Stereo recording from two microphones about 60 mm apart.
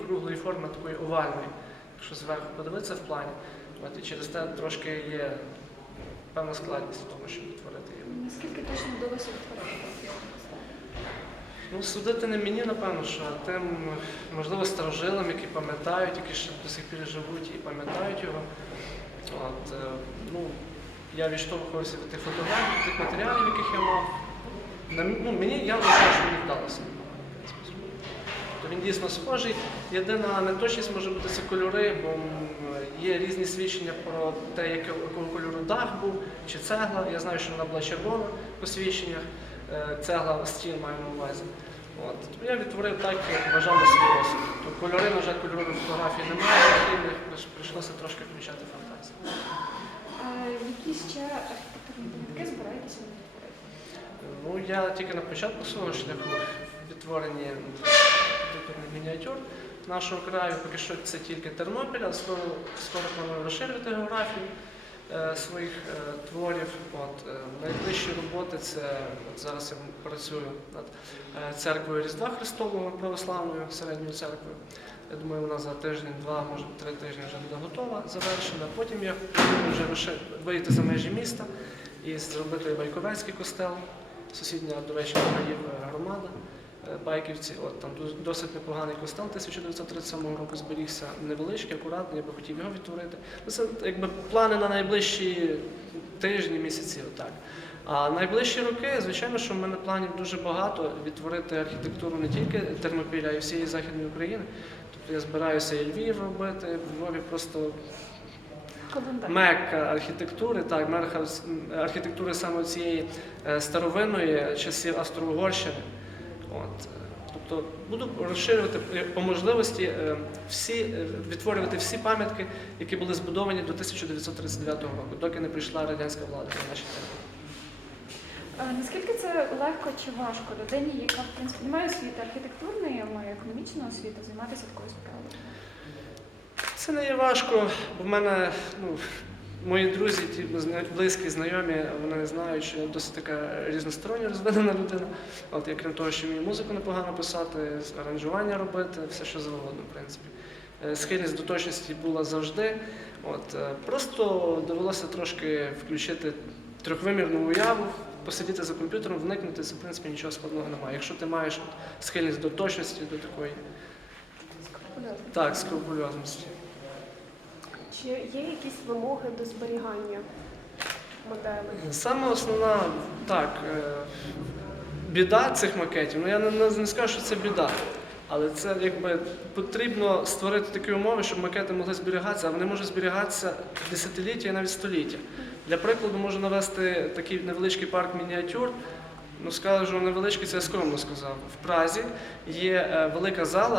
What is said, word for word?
Круглої форми, такої овальної, якщо зверху подивитися в плані, от, і через те трошки є певна складність в тому, щоб відтворити її. Наскільки точно вдалося відтворити? Ну, судити не мені, напевно, що тим, можливо, старожилам, які пам'ятають, які ще до сих пір живуть і пам'ятають його. От, ну, я відштовхувався від тих фотографій, тих матеріалів, яких я мав. Ну, мені, я вважаю, що мені вдалося. Він дійсно схожий. Єдина неточність може бути це кольори, бо є різні свідчення про те, якого кольору дах був, чи цегла. Я знаю, що вона була червона по свідченнях, цегла стін маю на увазі. От. Я відтворив так, як вважав на свій розсуд. Кольори, на жаль, кольорових фотографій немає, і прийшлося трошки включати фантазію. А які ще архітектурні пам'ятки збираєтеся відтворити? Ну, я тільки на початку свого шляху відтворені мініатюр нашого краю. Поки що це тільки Тернопіль, а скоро, скоро планую розширити географію е, своїх е, творів. От, е, найближчі роботи це, от зараз я працюю над е, церквою Різдва Христового православною середньою церквою. Я думаю, вона за тиждень-два, може три тижні вже буде готова, завершена. Потім я планую вже вийти за межі міста і зробити Байковецький костел, сусідня, до речі, громада. Байківці, от там досить непоганий костел тисяча дев'ятсот тридцять сьомого року зберігся, невеличкий, акуратний, я би хотів його відтворити. Це якби плани на найближчі тижні, місяці, отак. А найближчі роки, звичайно, що в мене планів дуже багато відтворити архітектуру не тільки Тернопіля, а й всієї Західної України. Тобто я збираюся і Львів робити, в Львові просто мекка архітектури, так, мекка архітектури саме цієї старовинної часів Австро-Угорщини. От, тобто буду розширювати по можливості всі, відтворювати всі пам'ятки, які були збудовані до тисяча дев'ятсот тридцять дев'ятого року, доки не прийшла радянська влада на наші території. Наскільки це легко чи важко людині, яка, в принципі, не має освіти архітектурної, а має економічну освіту, займатися такою справою? Це не є важко, бо в мене, ну, мої друзі, ті близькі, знайомі, вони знають, що я досить така різностороння, розвинена людина. От я, крім того, що вмію музику непогано писати, аранжування робити, все що завгодно, в принципі. Схильність до точності була завжди. От, просто довелося трошки включити трьохвимірну уяву, посидіти за комп'ютером, вникнути, це, в принципі, нічого складного немає. Якщо ти маєш схильність до точності, до такої... Так, скрупульозності. Чи є якісь вимоги до зберігання моделей? Саме основна, так, біда цих макетів, ну я не, не скажу, що це біда, але це якби потрібно створити такі умови, щоб макети могли зберігатися, а вони можуть зберігатися десятиліття і навіть століття. Для прикладу можу навести такий невеличкий парк мініатюр. Ну, скажу, невеличкий, це я скромно сказав. В Празі є велика зала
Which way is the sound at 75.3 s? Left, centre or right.
Centre.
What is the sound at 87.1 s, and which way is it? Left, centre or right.
A man's voice, centre.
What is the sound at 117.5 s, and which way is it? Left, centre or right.
A man's voice, centre.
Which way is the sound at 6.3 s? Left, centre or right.
Centre.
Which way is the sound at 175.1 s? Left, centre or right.
Centre.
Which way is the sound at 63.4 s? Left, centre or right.
Centre.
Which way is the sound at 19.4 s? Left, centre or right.
Centre.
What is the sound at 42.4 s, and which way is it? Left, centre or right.
A man's voice, centre.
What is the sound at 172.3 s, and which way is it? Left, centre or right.
A man's voice, centre.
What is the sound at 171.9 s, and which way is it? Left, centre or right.
Speech, centre.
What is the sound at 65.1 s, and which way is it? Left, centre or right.
Speech, centre.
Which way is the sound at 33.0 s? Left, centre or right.
Centre.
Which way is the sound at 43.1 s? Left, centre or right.
Centre.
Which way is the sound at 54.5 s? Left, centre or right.
Centre.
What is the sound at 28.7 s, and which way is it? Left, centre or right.
A man's voice, centre.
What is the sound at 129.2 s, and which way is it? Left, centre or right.
A woman's voice, right.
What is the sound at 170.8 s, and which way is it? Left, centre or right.
Cap gun, right.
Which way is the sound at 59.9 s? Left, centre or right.
Centre.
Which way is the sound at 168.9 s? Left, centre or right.
Right.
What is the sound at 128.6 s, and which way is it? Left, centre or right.
A woman's voice, right.